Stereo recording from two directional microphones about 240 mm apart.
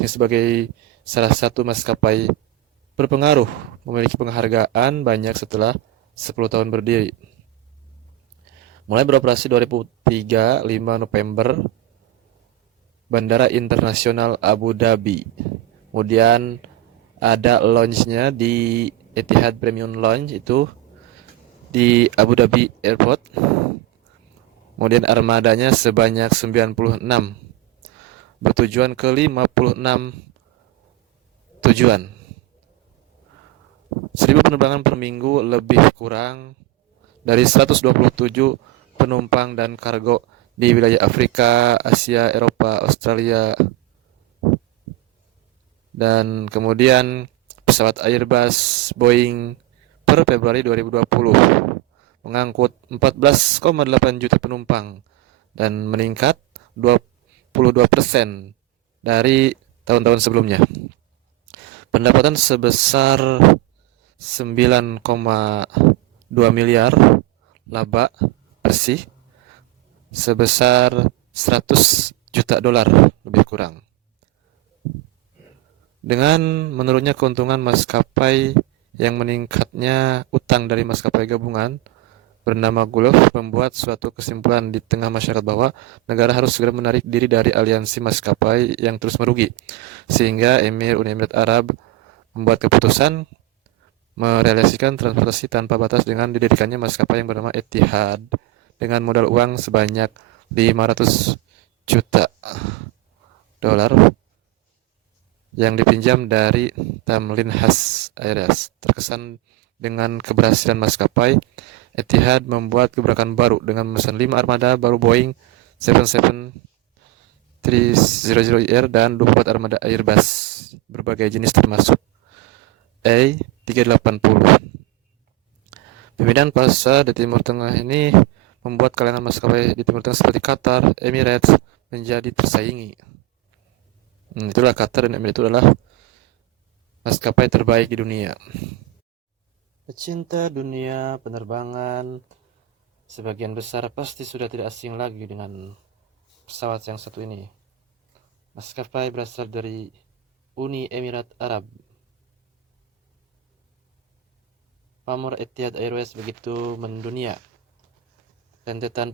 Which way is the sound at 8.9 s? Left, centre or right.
Right.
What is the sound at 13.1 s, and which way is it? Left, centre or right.
Speech, right.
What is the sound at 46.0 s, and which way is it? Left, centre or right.
Speech, right.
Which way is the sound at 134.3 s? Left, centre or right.
Right.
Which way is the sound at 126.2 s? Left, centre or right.
Right.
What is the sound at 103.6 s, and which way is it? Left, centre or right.
Speech, right.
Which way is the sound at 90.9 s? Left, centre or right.
Right.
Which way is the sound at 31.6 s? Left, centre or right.
Right.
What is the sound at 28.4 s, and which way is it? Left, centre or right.
A man's voice, right.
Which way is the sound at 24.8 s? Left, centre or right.
Right.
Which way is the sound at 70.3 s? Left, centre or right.
Right.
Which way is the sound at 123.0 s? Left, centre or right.
Right.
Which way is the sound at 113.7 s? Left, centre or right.
Right.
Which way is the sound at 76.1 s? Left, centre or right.
Right.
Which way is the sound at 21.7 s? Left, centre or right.
Right.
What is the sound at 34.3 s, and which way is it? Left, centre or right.
A man's voice, right.